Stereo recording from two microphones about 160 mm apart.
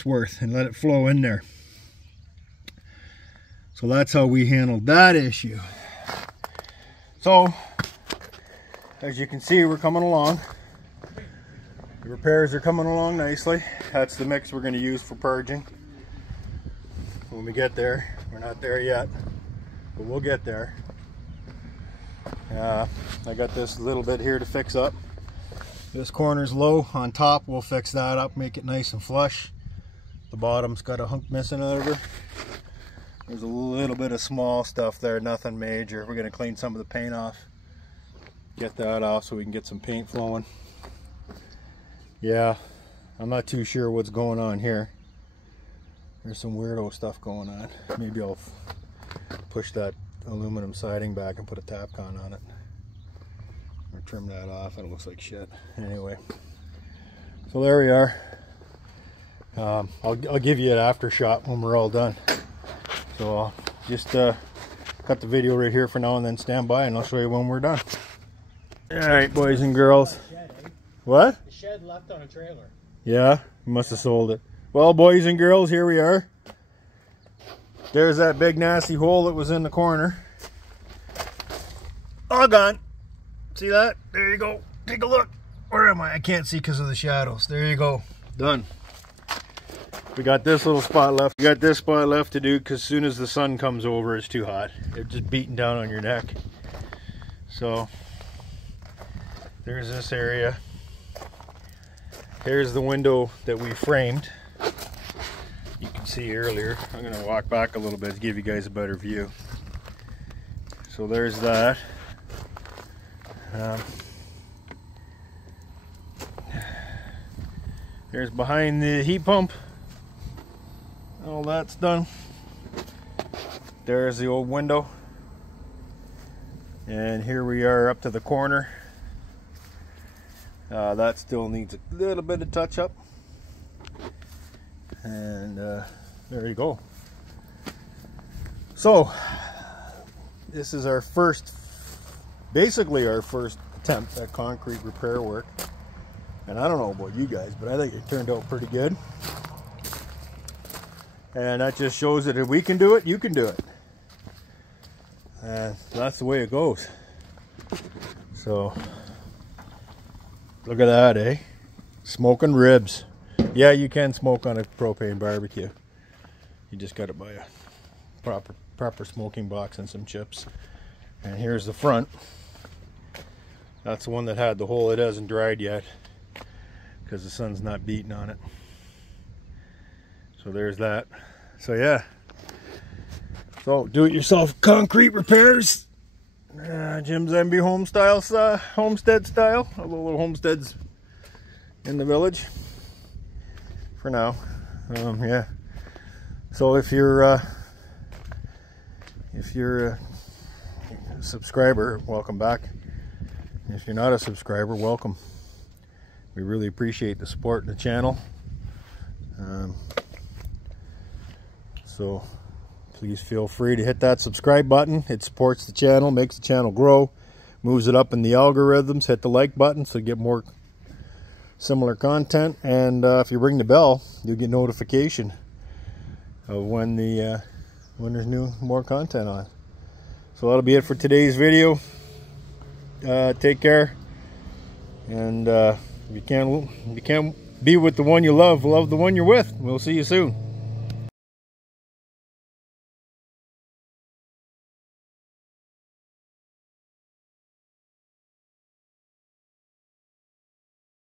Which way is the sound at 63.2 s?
15° left (ahead or behind).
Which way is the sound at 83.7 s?
5° left (ahead or behind).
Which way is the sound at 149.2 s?
5° left (ahead or behind).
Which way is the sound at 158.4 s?
15° left (ahead or behind).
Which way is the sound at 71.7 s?
90° left.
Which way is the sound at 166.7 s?
5° left (ahead or behind).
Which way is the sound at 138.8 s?
25° left (ahead or behind).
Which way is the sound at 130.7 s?
15° left (ahead or behind).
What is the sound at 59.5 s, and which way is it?
Speech, 30° left (ahead or behind).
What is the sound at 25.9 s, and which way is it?
Speech, 25° left (ahead or behind).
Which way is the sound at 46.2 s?
30° left (ahead or behind).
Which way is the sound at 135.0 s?
20° left (ahead or behind).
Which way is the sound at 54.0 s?
45° left (ahead or behind).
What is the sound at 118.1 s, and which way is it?
Speech, 10° left (ahead or behind).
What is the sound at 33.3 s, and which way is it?
Speech, 20° left (ahead or behind).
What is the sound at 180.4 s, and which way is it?
Speech, centre (ahead or behind).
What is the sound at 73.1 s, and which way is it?
Speech, 20° left (ahead or behind).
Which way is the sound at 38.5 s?
35° left (ahead or behind).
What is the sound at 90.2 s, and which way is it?
Speech, 10° left (ahead or behind).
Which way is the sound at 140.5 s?
25° left (ahead or behind).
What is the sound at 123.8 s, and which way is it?
Speech, 10° left (ahead or behind).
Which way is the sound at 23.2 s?
25° left (ahead or behind).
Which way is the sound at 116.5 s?
15° left (ahead or behind).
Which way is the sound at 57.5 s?
30° left (ahead or behind).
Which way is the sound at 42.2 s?
30° left (ahead or behind).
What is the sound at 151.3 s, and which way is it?
Speech, 15° left (ahead or behind).